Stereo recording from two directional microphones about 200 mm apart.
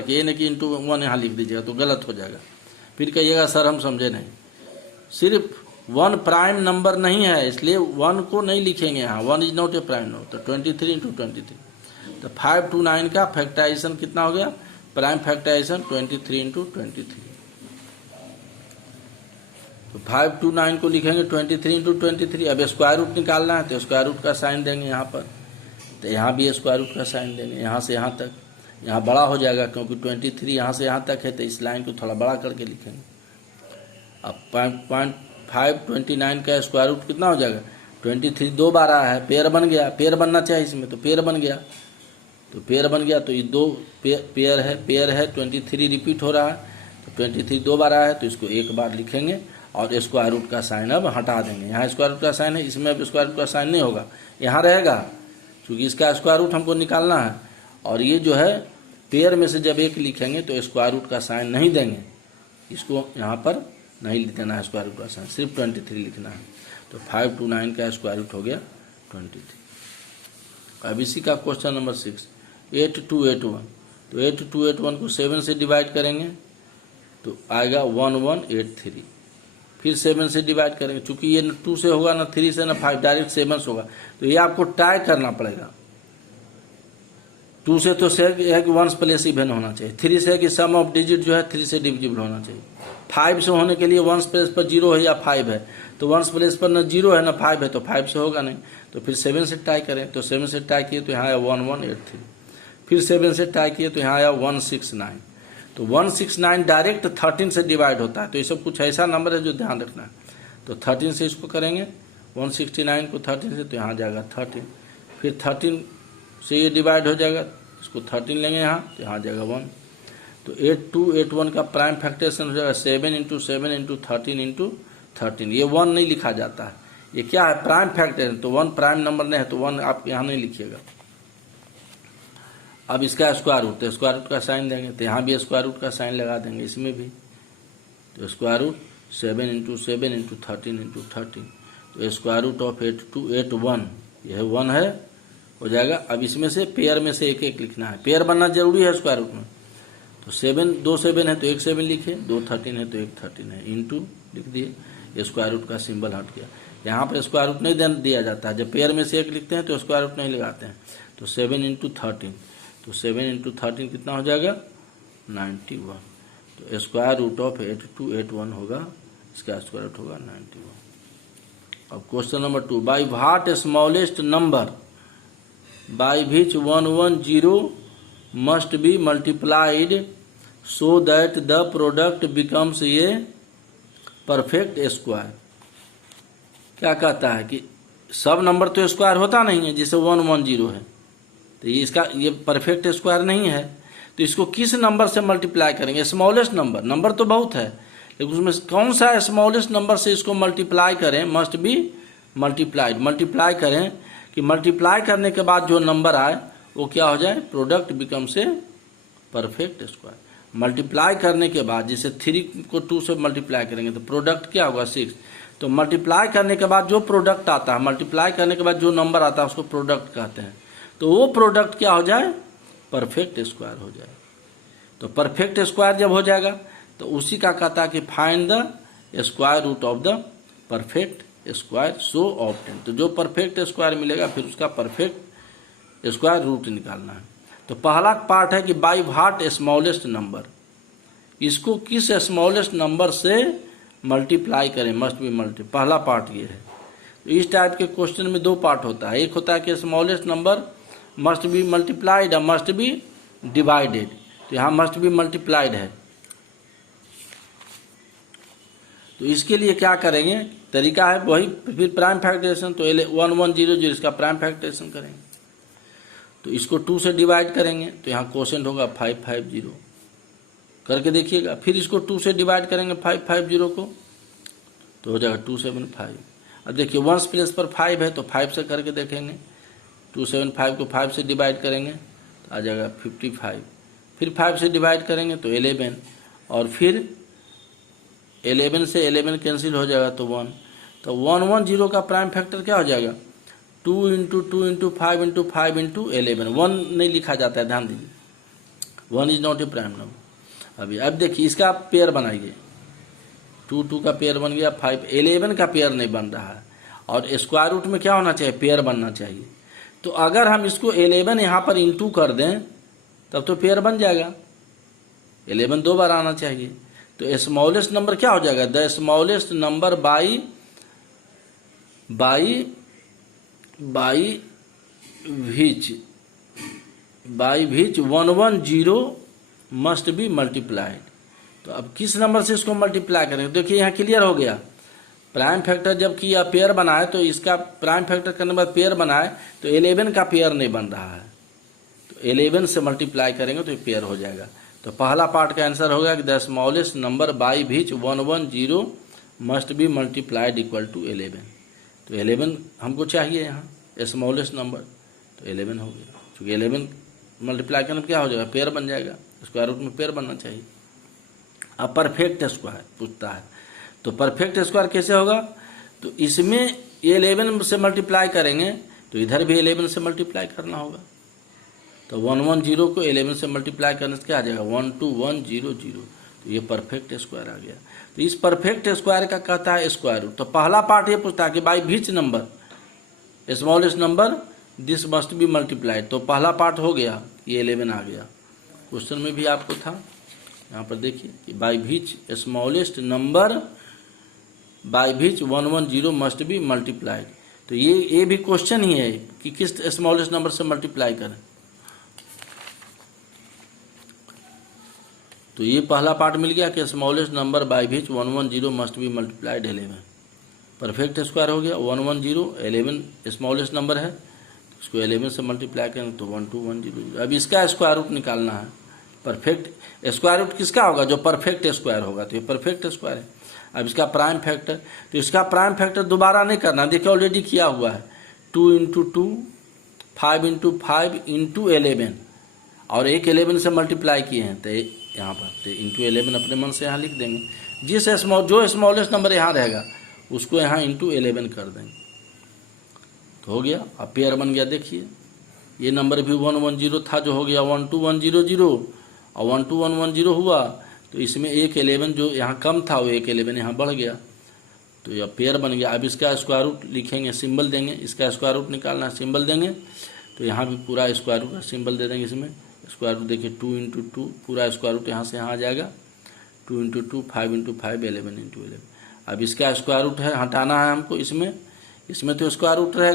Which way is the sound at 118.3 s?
15° left (ahead or behind).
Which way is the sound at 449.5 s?
10° left (ahead or behind).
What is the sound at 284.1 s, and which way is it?
A man's voice, 10° left (ahead or behind).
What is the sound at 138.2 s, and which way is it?
A man's voice, 10° left (ahead or behind).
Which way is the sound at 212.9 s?
10° left (ahead or behind).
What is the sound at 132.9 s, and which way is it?
A man's voice, 10° left (ahead or behind).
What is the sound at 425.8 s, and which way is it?
A man's voice, 10° left (ahead or behind).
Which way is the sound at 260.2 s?
10° left (ahead or behind).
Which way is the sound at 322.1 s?
10° left (ahead or behind).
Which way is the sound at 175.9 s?
15° left (ahead or behind).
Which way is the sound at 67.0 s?
15° left (ahead or behind).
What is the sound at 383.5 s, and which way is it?
A man's voice, 10° left (ahead or behind).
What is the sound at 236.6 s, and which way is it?
A man's voice, 10° left (ahead or behind).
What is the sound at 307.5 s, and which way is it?
A man's voice, 10° left (ahead or behind).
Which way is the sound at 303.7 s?
10° left (ahead or behind).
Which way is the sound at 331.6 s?
10° left (ahead or behind).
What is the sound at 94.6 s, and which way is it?
A man's voice, 10° left (ahead or behind).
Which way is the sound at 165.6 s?
15° left (ahead or behind).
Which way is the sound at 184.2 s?
15° left (ahead or behind).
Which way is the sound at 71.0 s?
15° left (ahead or behind).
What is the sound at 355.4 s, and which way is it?
A man's voice, 10° left (ahead or behind).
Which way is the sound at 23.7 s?
15° left (ahead or behind).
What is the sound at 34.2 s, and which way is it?
A man's voice, 15° left (ahead or behind).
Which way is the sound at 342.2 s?
10° left (ahead or behind).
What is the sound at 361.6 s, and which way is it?
A man's voice, 10° left (ahead or behind).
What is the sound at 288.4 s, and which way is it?
A man's voice, 15° left (ahead or behind).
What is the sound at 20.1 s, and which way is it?
Speech, 15° left (ahead or behind).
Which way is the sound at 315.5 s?
10° left (ahead or behind).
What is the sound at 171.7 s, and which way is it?
A man's voice, 15° left (ahead or behind).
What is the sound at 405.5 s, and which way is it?
A man's voice, 15° left (ahead or behind).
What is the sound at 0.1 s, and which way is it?
Speech, 15° left (ahead or behind).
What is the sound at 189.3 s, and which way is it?
A man's voice, 10° left (ahead or behind).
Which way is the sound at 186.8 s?
10° left (ahead or behind).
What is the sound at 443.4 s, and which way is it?
A man's voice, 10° left (ahead or behind).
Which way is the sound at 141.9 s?
15° left (ahead or behind).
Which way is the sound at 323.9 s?
15° left (ahead or behind).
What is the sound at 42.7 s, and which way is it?
A man's voice, 15° left (ahead or behind).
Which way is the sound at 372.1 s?
10° left (ahead or behind).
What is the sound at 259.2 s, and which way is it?
A man's voice, 10° left (ahead or behind).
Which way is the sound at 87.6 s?
10° left (ahead or behind).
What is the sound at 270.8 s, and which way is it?
A man's voice, 10° left (ahead or behind).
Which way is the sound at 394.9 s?
15° left (ahead or behind).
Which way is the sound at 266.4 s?
10° left (ahead or behind).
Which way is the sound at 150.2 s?
10° left (ahead or behind).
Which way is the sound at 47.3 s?
15° left (ahead or behind).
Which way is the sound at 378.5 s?
10° left (ahead or behind).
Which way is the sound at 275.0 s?
10° left (ahead or behind).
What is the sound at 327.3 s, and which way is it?
A man's voice, 10° left (ahead or behind).